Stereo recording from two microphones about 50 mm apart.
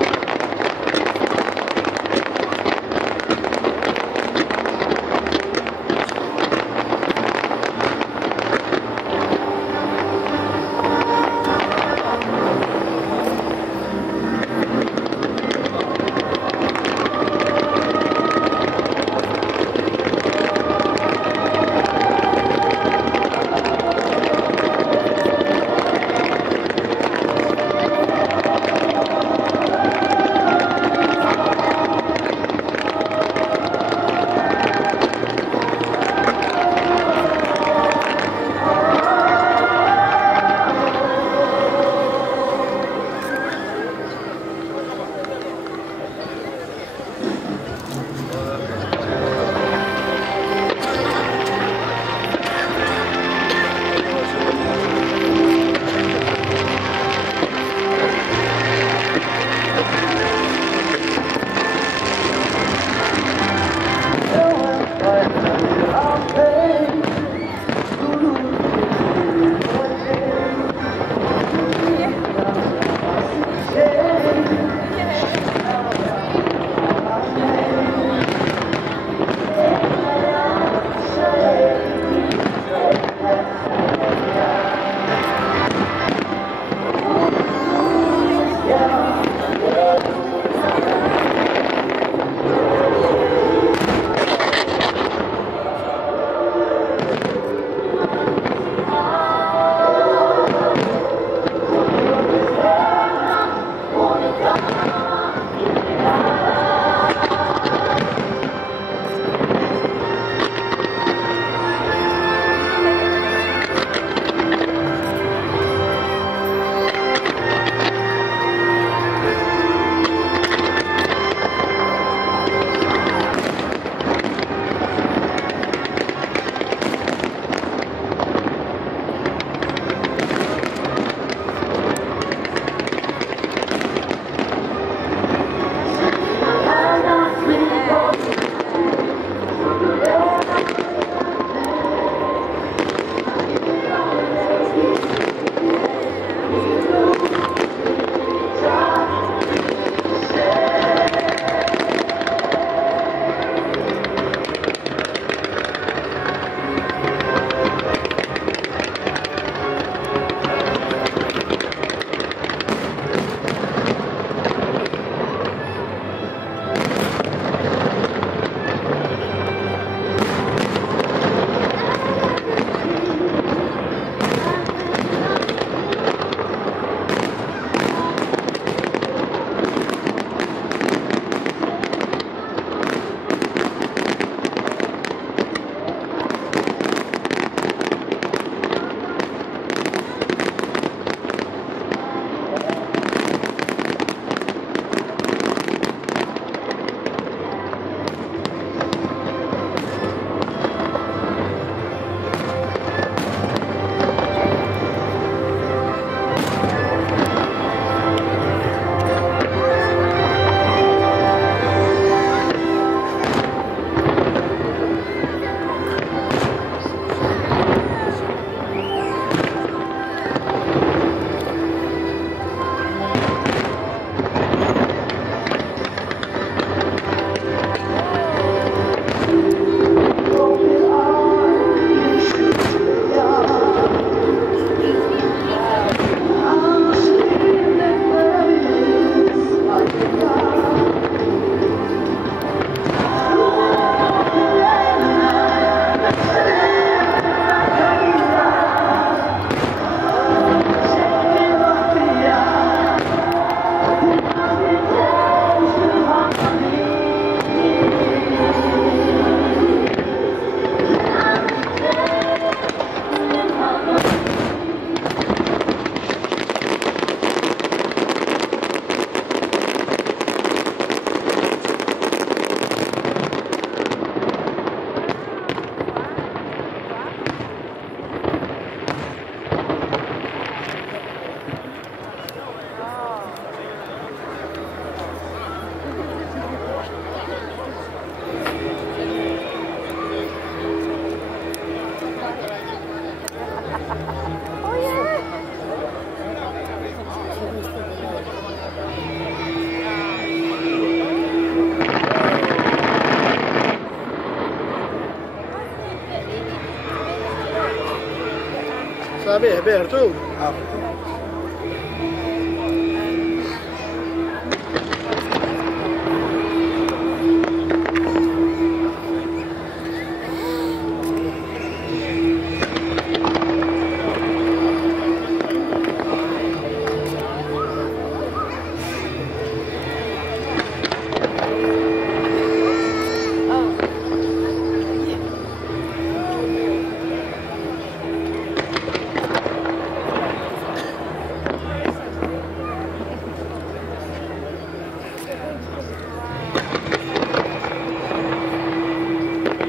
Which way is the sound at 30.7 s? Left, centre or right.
Right.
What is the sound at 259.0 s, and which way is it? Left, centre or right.
Music, right.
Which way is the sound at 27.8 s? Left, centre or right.
Centre.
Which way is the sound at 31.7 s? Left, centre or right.
Right.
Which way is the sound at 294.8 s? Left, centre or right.
Left.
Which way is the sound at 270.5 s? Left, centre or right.
Right.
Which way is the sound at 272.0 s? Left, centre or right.
Right.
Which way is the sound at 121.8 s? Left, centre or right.
Right.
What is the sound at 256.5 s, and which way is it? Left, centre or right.
Music, right.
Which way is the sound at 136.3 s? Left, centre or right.
Right.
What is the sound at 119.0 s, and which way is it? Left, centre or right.
Music, right.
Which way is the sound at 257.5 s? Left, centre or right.
Right.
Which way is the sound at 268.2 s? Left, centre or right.
Right.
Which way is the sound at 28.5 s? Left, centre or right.
Centre.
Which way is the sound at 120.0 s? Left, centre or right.
Right.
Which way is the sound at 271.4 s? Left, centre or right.
Right.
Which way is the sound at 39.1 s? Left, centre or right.
Right.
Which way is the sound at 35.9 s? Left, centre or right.
Right.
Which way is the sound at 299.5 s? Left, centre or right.
Right.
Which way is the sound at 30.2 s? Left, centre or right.
Centre.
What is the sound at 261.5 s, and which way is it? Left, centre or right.
Music, right.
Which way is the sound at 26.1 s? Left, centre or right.
Right.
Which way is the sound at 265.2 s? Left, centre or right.
Right.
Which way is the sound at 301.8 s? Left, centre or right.
Left.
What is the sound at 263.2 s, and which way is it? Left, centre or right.
Music, right.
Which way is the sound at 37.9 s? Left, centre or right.
Right.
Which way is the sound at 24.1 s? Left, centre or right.
Centre.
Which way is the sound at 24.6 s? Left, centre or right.
Right.